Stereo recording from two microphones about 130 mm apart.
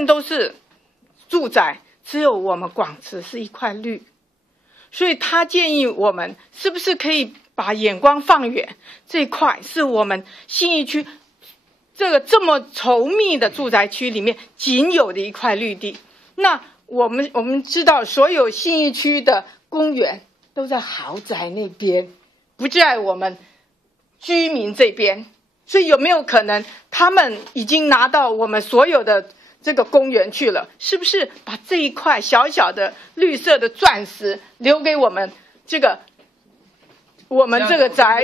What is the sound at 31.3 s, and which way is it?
A woman's voice, 5° left (ahead or behind).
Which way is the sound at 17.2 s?
15° left (ahead or behind).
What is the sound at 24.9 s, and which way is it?
A woman's voice, 20° left (ahead or behind).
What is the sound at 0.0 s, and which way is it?
A woman's voice, 5° left (ahead or behind).